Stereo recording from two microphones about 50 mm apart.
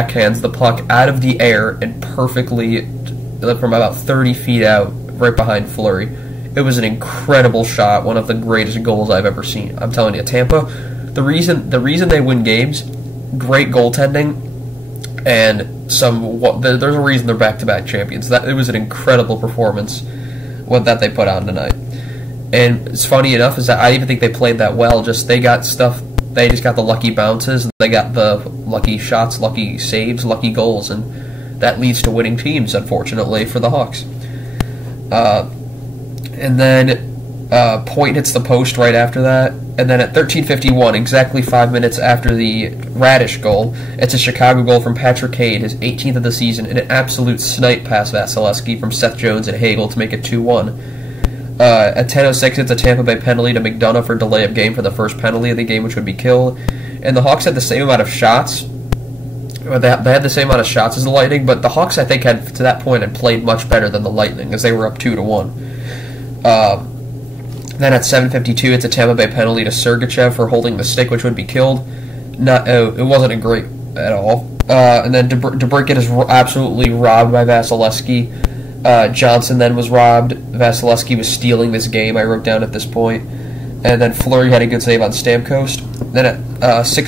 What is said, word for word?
backhands the puck out of the air and perfectly, from about thirty feet out, right behind Fleury. It was an incredible shot, one of the greatest goals I've ever seen. I'm telling you, Tampa, the reason the reason they win games, great goaltending, and some there's a reason they're back-to-back champions. That it was an incredible performance, what that they put on tonight. And it's funny enough is that I even think they played that well. Just they got stuff. They just got the lucky bounces. They got the lucky shots, lucky saves, lucky goals, and that leads to winning teams, unfortunately, for the Hawks. Uh, and then uh, Point hits the post right after that. And then at thirteen fifty-one, exactly five minutes after the Radish goal, it's a Chicago goal from Patrick Kane, his eighteenth of the season, and an absolute snipe past Vasilevsky from Seth Jones and Hagel to make it two one. Uh, at ten oh six, it's a Tampa Bay penalty to McDonough for delay of game for the first penalty of the game, which would be killed. And the Hawks had the same amount of shots. They had the same amount of shots as the Lightning, but the Hawks, I think, had to that point had played much better than the Lightning, as they were up two to one. Uh, then at seven fifty-two, it's a Tampa Bay penalty to Sergachev for holding the stick, which would be killed. Not, uh, it wasn't a great at all. Uh, and then DeBrincat is absolutely robbed by Vasilevsky. Uh, Johnson then was robbed. Vasilevsky was stealing this game, I wrote down at this point. And then Fleury had a good save on Stamkos. Then at uh, six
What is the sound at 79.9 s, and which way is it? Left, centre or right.
Speech, centre.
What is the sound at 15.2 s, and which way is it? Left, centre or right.
Speech, centre.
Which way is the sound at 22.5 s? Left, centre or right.
Centre.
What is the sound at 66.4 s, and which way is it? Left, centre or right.
Speech, centre.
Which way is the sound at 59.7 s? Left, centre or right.
Right.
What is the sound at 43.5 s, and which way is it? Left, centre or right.
Speech, centre.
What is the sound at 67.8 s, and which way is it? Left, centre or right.
Speech, centre.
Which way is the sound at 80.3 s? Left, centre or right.
Centre.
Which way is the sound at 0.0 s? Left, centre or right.
Right.